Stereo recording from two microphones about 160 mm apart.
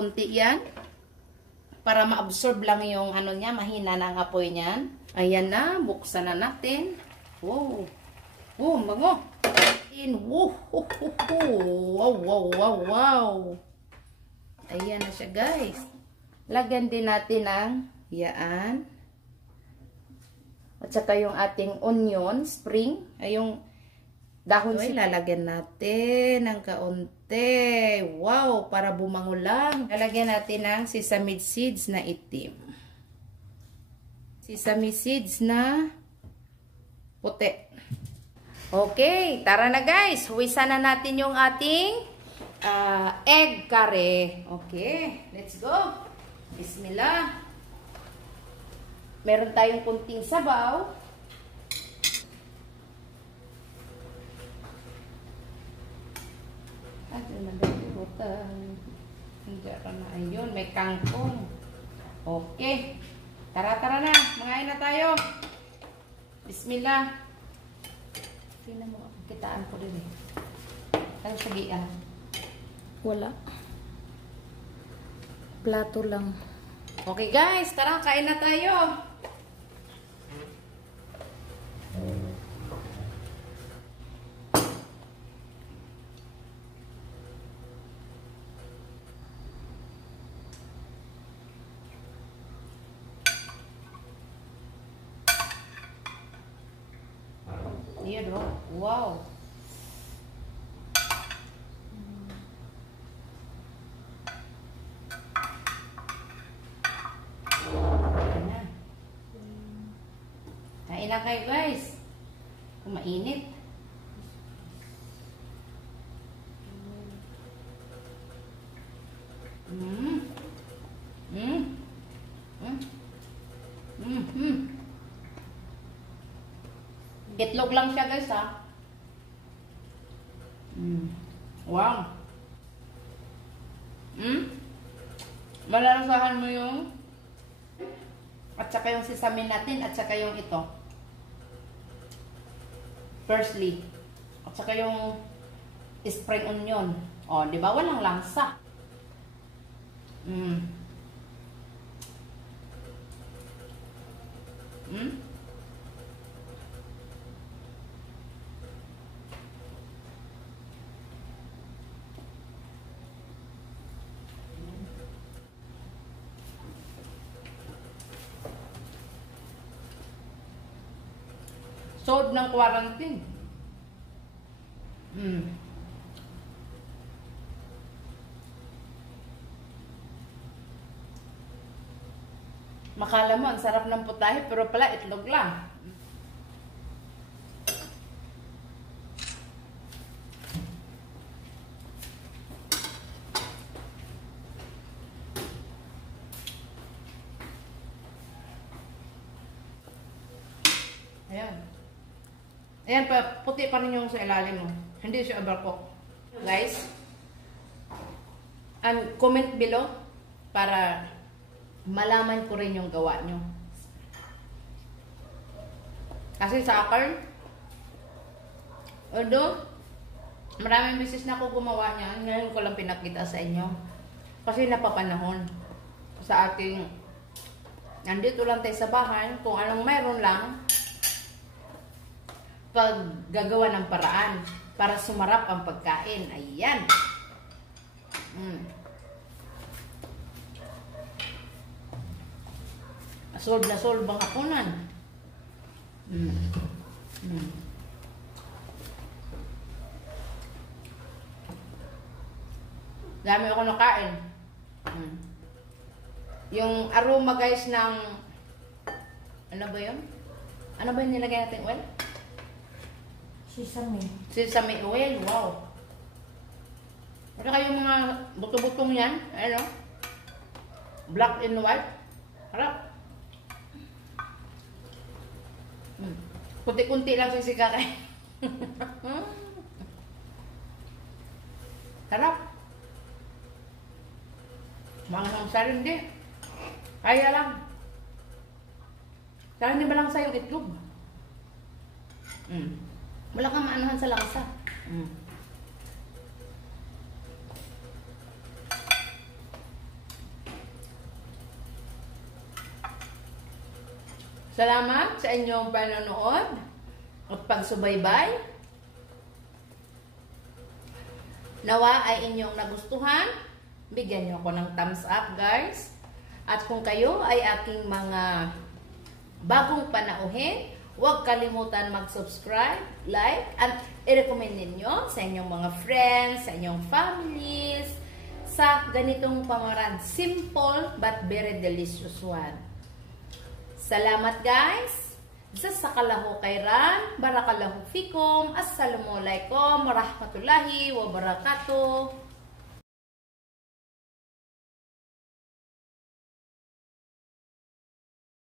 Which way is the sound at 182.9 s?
45° right (ahead or behind).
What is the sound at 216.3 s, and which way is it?
A woman's voice, 60° right (ahead or behind).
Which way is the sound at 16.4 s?
10° right (ahead or behind).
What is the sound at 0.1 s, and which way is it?
Speech, 65° right (ahead or behind).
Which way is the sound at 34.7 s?
65° right (ahead or behind).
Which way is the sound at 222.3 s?
60° right (ahead or behind).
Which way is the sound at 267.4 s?
55° right (ahead or behind).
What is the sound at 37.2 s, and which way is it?
Speech, 65° right (ahead or behind).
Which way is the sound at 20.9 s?
20° right (ahead or behind).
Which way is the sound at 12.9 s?
55° right (ahead or behind).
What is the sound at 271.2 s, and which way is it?
Speech, 55° right (ahead or behind).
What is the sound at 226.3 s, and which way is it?
A woman's voice, 60° right (ahead or behind).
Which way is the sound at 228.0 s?
60° right (ahead or behind).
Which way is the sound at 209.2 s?
60° right (ahead or behind).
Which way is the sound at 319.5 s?
60° right (ahead or behind).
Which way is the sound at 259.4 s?
60° right (ahead or behind).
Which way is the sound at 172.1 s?
45° right (ahead or behind).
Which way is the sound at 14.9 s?
70° right (ahead or behind).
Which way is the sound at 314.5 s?
65° right (ahead or behind).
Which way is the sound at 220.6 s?
55° right (ahead or behind).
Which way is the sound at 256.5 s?
60° right (ahead or behind).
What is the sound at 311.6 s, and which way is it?
A woman's voice, 60° right (ahead or behind).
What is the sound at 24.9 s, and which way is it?
Speech, 65° right (ahead or behind).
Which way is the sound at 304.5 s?
60° right (ahead or behind).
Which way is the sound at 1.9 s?
55° right (ahead or behind).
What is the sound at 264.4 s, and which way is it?
Speech, 55° right (ahead or behind).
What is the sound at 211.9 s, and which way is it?
A woman's voice, 60° right (ahead or behind).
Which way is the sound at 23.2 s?
40° right (ahead or behind).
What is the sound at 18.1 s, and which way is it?
Speech, 60° right (ahead or behind).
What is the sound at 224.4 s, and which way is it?
A woman's voice, 60° right (ahead or behind).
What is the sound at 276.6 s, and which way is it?
Speech, 60° right (ahead or behind).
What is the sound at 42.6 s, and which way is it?
A woman's voice, 35° right (ahead or behind).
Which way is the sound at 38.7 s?
10° right (ahead or behind).